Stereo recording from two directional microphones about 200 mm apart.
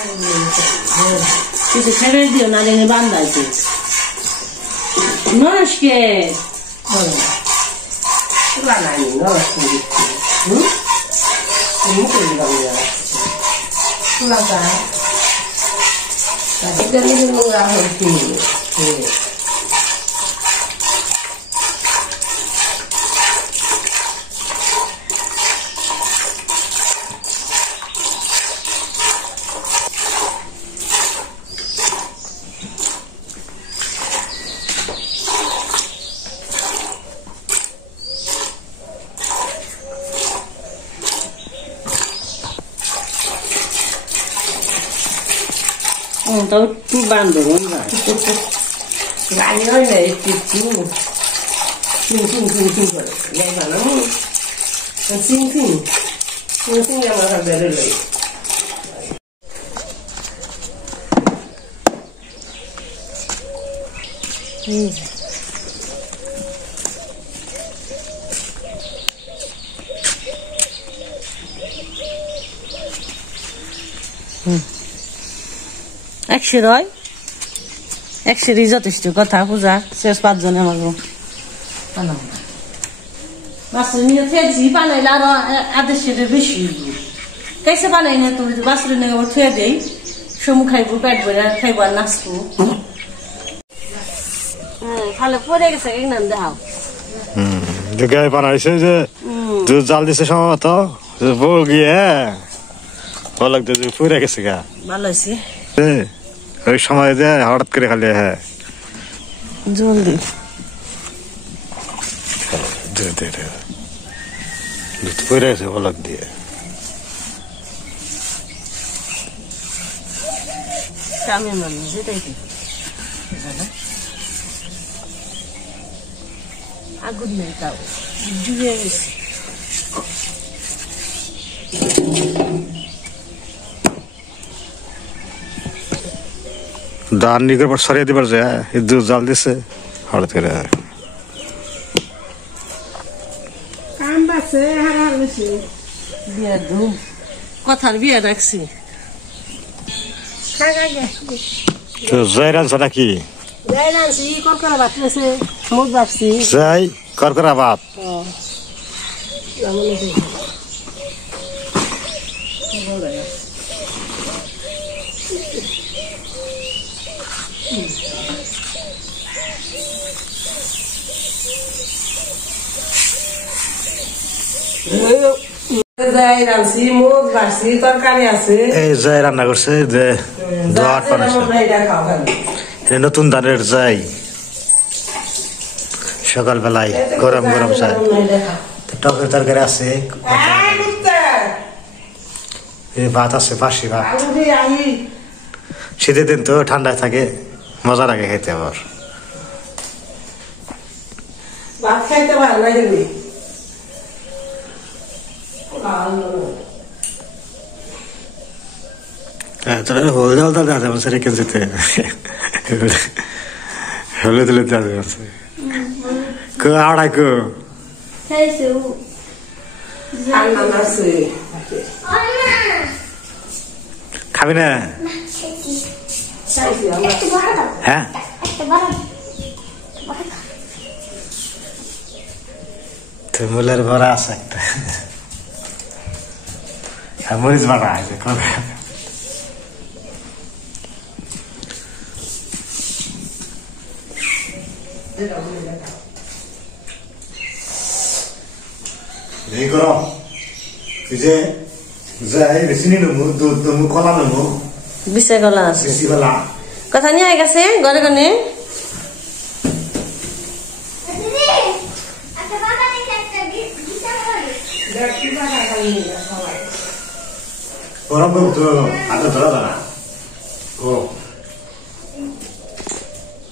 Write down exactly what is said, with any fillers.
কিছু ছেড়ে দিও না রেনে বান্ধাইছে নরসকে বানাই নরস হুম মুখে দিলাম লাগা তাতে আমি নোংরা হইছি tao tu ban được không vậy? Gái nói này chịu chịu chịu chịu chịu chịu vậy, vậy mà nó nó xin xin xin xin ra mà làm được rồi. একশো রয় একশোরই যথেষ্ট কথা পূজা শেষ পাঁচজনের মাগো বাসরে নিয়ে থেয়েছি বানাইলে আরো আদেশের বেশি কেসে বানাই না তুমি বাসরে নিয়ে থুয়ে দেই সমু খাইবো পেট ভরে খাইবো আর নাচবো খালে পড়ে গেছে একনান দেখাও গায়ে বানাইছে যে দুধ জাল দিছে সম্ভবত বউ গিয়ে বলক দুধ পুড়ে গেছে গা ভালো হয়েছে ওই সময় যে হঠাৎ করে খালি হ্যাঁ জলদি দুধ পুড়ে গেছে বলক দিয়ে কামে মানুষ যেটাই আগুন নেই তাও জুড়ে গেছে দান নিকের পর সরিয়ে দিবার যায় দুধ জাল দিছে হঠাৎ করে কথার বিয়ে রাখছি জয় রানছ নাকি যাই করকরা ভাত রান্না করছে নতুন ধানের যাই সকাল বেলায় গরম গরম চাই টকের তরকারি আছে ভাত আছে বাসি ভাত শীতের দিন তো ঠান্ডায় থাকে মজা লাগে খেতে আবার ভাত খাইতে ভালো লাগে হলুদ দাদা রেখে যেতে হলুদ হলুদ দাদা আছে আড়াই কো খাবি না হ্যাঁ মুলের বড়া আছে একটা মরিচ বাটা আছে এই গরম এই যে যাই বেশি নি নমু দুধ নমু কলা নমু বিশে কলা আছে বিশে কলা কথা নিয়ে আই গেছে ঘরে গনে আচ্ছা বাবা নিতে একটা বিশে কলা দেখি বাবা খালি সবাই গরম গরম তো আটা ধরা না ও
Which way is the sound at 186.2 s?
5° left (ahead or behind).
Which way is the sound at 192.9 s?
10° left (ahead or behind).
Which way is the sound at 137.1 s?
Centre (ahead or behind).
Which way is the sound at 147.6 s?
60° right (ahead or behind).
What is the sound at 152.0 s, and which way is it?
Speech, centre (ahead or behind).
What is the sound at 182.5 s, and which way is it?
A man's voice, 5° right (ahead or behind).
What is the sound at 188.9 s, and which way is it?
Speech, 10° left (ahead or behind).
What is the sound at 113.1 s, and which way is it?
Speech, 10° left (ahead or behind).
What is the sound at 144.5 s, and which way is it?
A woman's voice, 60° right (ahead or behind).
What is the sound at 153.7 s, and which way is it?
A woman's voice, 30° left (ahead or behind).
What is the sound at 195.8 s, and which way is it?
A man's voice, centre (ahead or behind).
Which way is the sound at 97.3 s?
Centre (ahead or behind).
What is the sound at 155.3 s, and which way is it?
Speech, centre (ahead or behind).